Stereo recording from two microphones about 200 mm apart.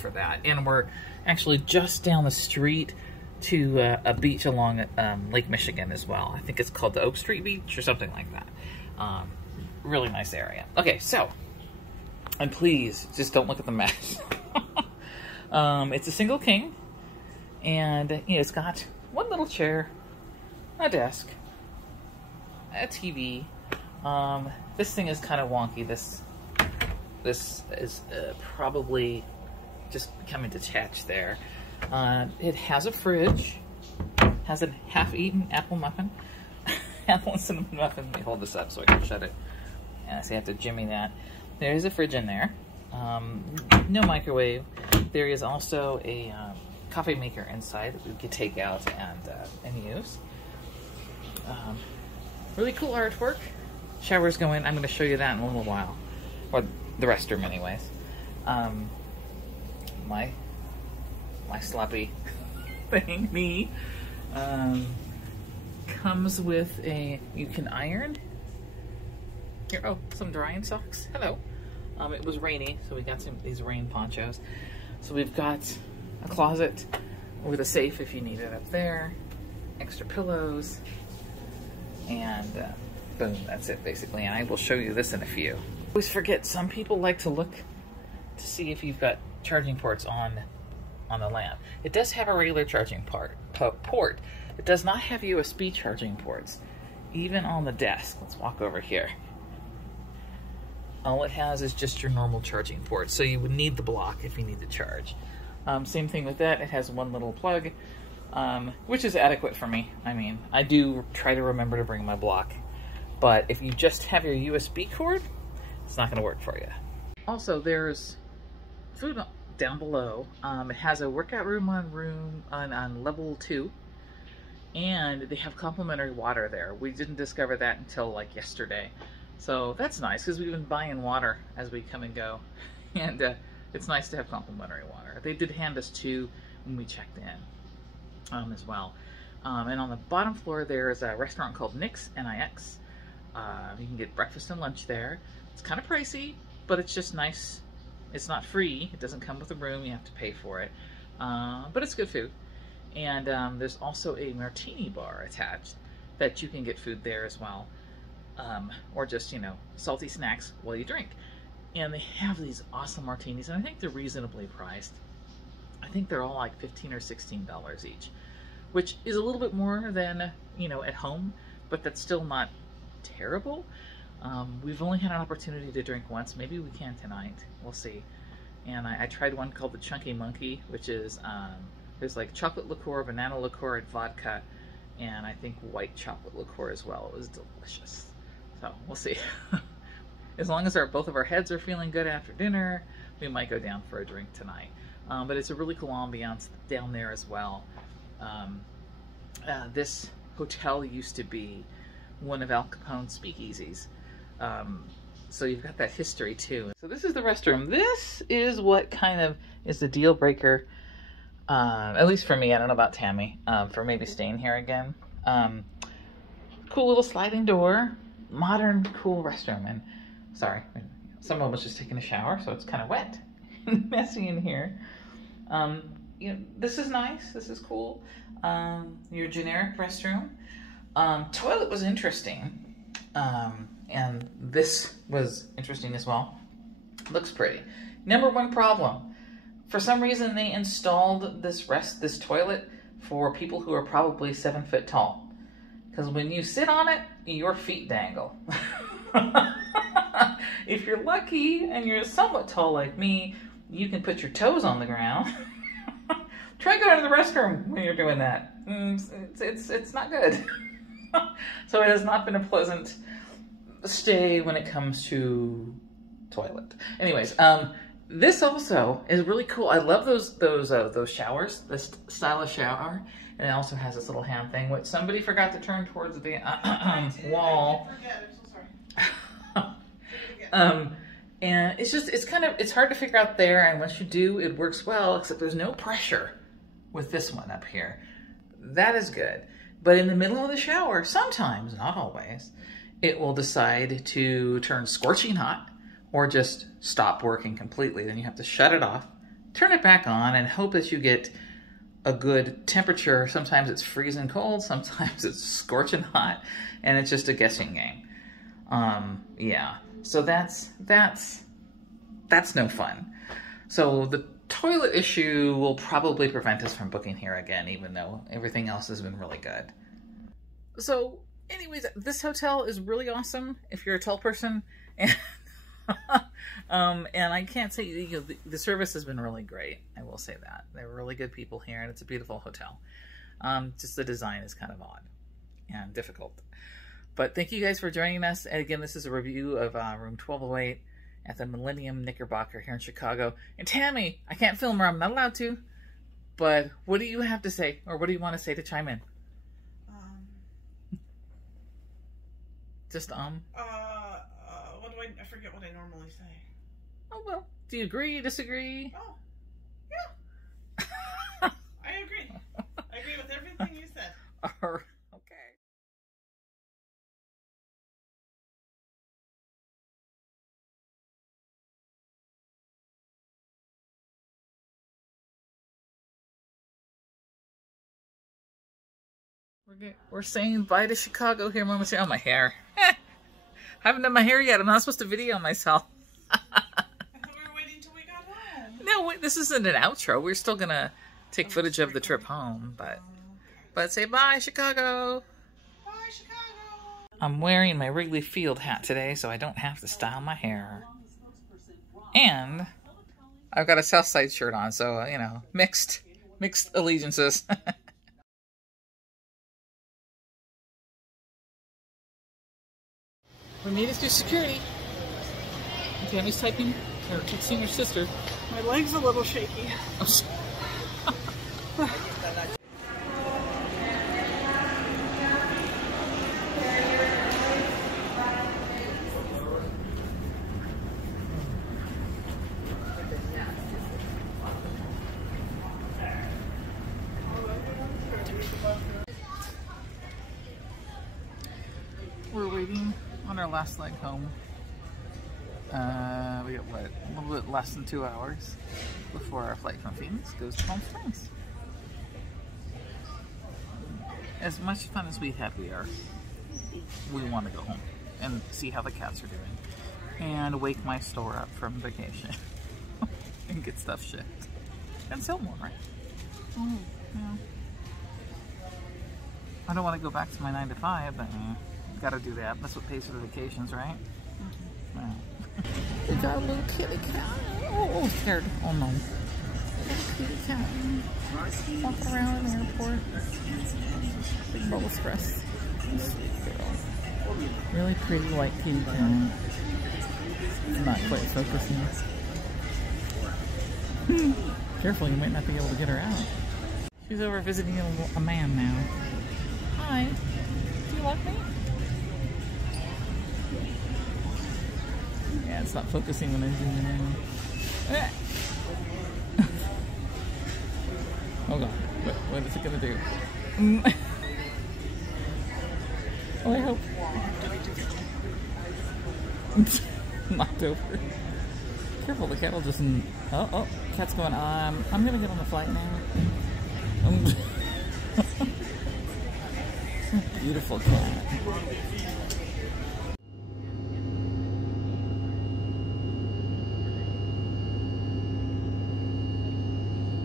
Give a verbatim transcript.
for that. And we're actually just down the street to uh, a beach along um, Lake Michigan as well. I think it's called the Oak Street Beach or something like that. Um, really nice area. Okay, so, and please, just don't look at the mess. um, it's a single king, and you know, it's got one little chair, a desk, a T V. Um, this thing is kind of wonky. This this is uh, probably just becoming detached there. Uh, it has a fridge, has a half-eaten apple muffin, apple and cinnamon muffin. Let me hold this up so I can shut it. And I say I have to jimmy that. There is a fridge in there. Um, no microwave. There is also a um, coffee maker inside that we could take out and uh, and use. Um, really cool artwork. Showers go in. I'm going to show you that in a little while, or the restroom, anyways. Um, my my sloppy thing, me, um, comes with a. You can iron. Here, oh, some drying socks. Hello. Um, it was rainy, so we got some these rain ponchos. So we've got a closet with a safe if you need it up there. Extra pillows, and. Uh, Boom, that's it basically, and I will show you this in a few. I always forget, some people like to look to see if you've got charging ports on on the lamp. It does have a regular charging part, port. It does not have U S B charging ports, even on the desk. Let's walk over here. All it has is just your normal charging port, so you would need the block if you need to charge. Um, same thing with that, it has one little plug, um, which is adequate for me. I mean, I do try to remember to bring my block. But if you just have your U S B cord, it's not going to work for you. Also, there's food down below. Um, it has a workout room on room on, on level two, and they have complimentary water there. We didn't discover that until like yesterday, so that's nice because we've been buying water as we come and go, and uh, it's nice to have complimentary water. They did hand us two when we checked in um, as well. Um, and on the bottom floor, there is a restaurant called Nick's, N I X. Uh, you can get breakfast and lunch there. It's kind of pricey, but it's just nice. It's not free. It doesn't come with a room. You have to pay for it. Uh, but it's good food. And um, there's also a martini bar attached that you can get food there as well. Um, or just, you know, salty snacks while you drink. And they have these awesome martinis, and I think they're reasonably priced. I think they're all like fifteen or sixteen dollars each, which is a little bit more than, you know, at home, but that's still not terrible. Um, we've only had an opportunity to drink once. Maybe we can tonight. We'll see. And I, I tried one called the Chunky Monkey, which is, um, there's like chocolate liqueur, banana liqueur, and vodka, and I think white chocolate liqueur as well. It was delicious. So we'll see. As long as our both of our heads are feeling good after dinner, we might go down for a drink tonight. Um, but it's a really cool ambiance down there as well. Um, uh, this hotel used to be one of Al Capone's speakeasies. Um, so you've got that history too. So this is the restroom. This is what kind of is the deal breaker, uh, at least for me. I don't know about Tammy, um, for maybe staying here again. Um, cool little sliding door, modern, cool restroom. And sorry, someone was just taking a shower, so it's kind of wet and messy in here. Um, you know, this is nice. This is cool. Um, your generic restroom. Um, toilet was interesting, um, and this was interesting as well. Looks pretty. Number one problem, for some reason they installed this rest this toilet for people who are probably seven foot tall, because when you sit on it, your feet dangle. If you're lucky and you're somewhat tall like me, you can put your toes on the ground. Try going to the restroom when you're doing that. It's it's it's not good. So it has not been a pleasant stay when it comes to toilet. Anyways, um, this also is really cool. I love those those uh, those showers, this style of shower, and it also has this little hand thing, which somebody forgot to turn towards the uh, wall. I forget. I'm so sorry. um, and it's just it's kind of it's hard to figure out there, and once you do, it works well. Except there's no pressure with this one up here. That is good. But in the middle of the shower, sometimes, not always, it will decide to turn scorching hot or just stop working completely. Then you have to shut it off, turn it back on, and hope that you get a good temperature. Sometimes it's freezing cold, sometimes it's scorching hot, and it's just a guessing game. Um, yeah, so that's, that's, that's no fun. So the toilet issue will probably prevent us from booking here again, even though everything else has been really good. So anyways, this hotel is really awesome if you're a tall person, and um, and I can't say, you know, the, the service has been really great. I will say that. They're really good people here, and it's a beautiful hotel. Um, just the design is kind of odd and difficult. But thank you guys for joining us. And again, this is a review of uh, room twelve oh eight at the Millennium Knickerbocker here in Chicago. And Tammy, I can't film her, I'm not allowed to, but what do you have to say, or what do you want to say to chime in? Um, Just um? Uh, uh, what do I, I forget what I normally say. Oh, well, do you agree, disagree? Oh, yeah. I agree. I agree with everything you said. All right. We're, we're saying bye to Chicago here momentarily. Oh, my hair. I haven't done my hair yet. I'm not supposed to video myself. I thought we were waiting until we got home. No, wait, this isn't an outro. We're still going to take oh, footage of the trip home. But, oh, okay. but say bye, Chicago. Bye, Chicago. I'm wearing my Wrigley Field hat today, so I don't have to style my hair. And I've got a Southside shirt on, so, you know, mixed, mixed allegiances. We made it through security. Tammy's typing, or texting her sister. My leg's a little shaky. We're waiting on our last leg home. Uh, we got what, a little bit less than two hours before our flight from Phoenix goes to Palm Springs. As much fun as we had we are, we want to go home and see how the cats are doing and wake my store up from vacation and get stuff shipped and sell more, right? Oh, yeah. I don't want to go back to my nine to five, but uh, got to do that. That's what pays for the vacations, right? Mm-hmm. Wow. We got a little kitty cat. Oh, scared. Oh no. Little kitty cat. Walking around in the airport. Big bowl of stress. Sweet girl. Really pretty white kitty cat. Not quite focusing. Careful, you might not be able to get her out. She's over visiting a, a man now. Hi. Do you like me? Yeah, it's not focusing when I zoom in. Hold on. What, what is it going to do? Mm. Oh, I hope. Knocked over. Careful, the cat will just... Oh, oh, cat's going, um, I'm going to get on the flight now. Um, beautiful cat.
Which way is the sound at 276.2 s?
15° left (ahead or behind).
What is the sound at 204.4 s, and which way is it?
A woman's voice, 15° left (ahead or behind).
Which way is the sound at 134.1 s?
15° left (ahead or behind).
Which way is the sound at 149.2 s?
10° left (ahead or behind).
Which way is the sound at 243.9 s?
10° left (ahead or behind).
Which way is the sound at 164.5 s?
15° left (ahead or behind).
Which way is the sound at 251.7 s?
10° left (ahead or behind).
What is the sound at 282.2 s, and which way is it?
A woman's voice, 60° left (ahead or behind).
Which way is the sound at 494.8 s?
10° left (ahead or behind).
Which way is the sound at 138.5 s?
20° left (ahead or behind).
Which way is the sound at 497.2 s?
10° left (ahead or behind).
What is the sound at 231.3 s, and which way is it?
Speech, 5° left (ahead or behind).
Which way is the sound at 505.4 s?
5° left (ahead or behind).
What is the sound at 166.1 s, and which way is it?
Speech, 15° left (ahead or behind).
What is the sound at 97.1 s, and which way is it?
Speech, 10° left (ahead or behind).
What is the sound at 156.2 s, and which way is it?
Speech, 25° left (ahead or behind).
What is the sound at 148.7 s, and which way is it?
Speech, 25° left (ahead or behind).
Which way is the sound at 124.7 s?
25° left (ahead or behind).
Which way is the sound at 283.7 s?
10° left (ahead or behind).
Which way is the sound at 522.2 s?
10° left (ahead or behind).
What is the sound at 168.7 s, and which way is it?
Speech, 25° left (ahead or behind).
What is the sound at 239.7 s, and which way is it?
Speech, 5° left (ahead or behind).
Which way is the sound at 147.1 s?
25° left (ahead or behind).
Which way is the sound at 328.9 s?
Centre (ahead or behind).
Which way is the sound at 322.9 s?
15° left (ahead or behind).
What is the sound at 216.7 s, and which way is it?
Speech, 20° left (ahead or behind).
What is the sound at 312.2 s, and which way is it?
Speech, 10° left (ahead or behind).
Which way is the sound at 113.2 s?
10° left (ahead or behind).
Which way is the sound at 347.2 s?
15° left (ahead or behind).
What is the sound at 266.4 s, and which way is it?
A woman's voice, 10° left (ahead or behind).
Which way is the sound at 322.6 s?
Centre (ahead or behind).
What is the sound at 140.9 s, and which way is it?
Speech, 10° left (ahead or behind).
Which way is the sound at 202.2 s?
15° left (ahead or behind).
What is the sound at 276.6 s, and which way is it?
Speech, 30° left (ahead or behind).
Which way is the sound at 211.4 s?
20° left (ahead or behind).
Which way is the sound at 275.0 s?
15° left (ahead or behind).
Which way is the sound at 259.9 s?
15° left (ahead or behind).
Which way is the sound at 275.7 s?
25° left (ahead or behind).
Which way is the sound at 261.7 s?
10° left (ahead or behind).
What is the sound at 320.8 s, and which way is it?
A woman's voice, 15° left (ahead or behind).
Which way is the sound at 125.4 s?
10° left (ahead or behind).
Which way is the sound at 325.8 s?
15° left (ahead or behind).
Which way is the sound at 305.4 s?
20° left (ahead or behind).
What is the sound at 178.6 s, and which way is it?
Speech, 20° left (ahead or behind).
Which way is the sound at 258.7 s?
15° left (ahead or behind).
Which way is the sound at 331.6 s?
10° left (ahead or behind).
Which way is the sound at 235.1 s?
20° left (ahead or behind).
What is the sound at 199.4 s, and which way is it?
Speech, 15° left (ahead or behind).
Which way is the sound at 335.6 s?
15° left (ahead or behind).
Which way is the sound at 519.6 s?
15° left (ahead or behind).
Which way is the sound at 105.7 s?
10° left (ahead or behind).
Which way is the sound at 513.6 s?
10° left (ahead or behind).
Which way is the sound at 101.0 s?
5° left (ahead or behind).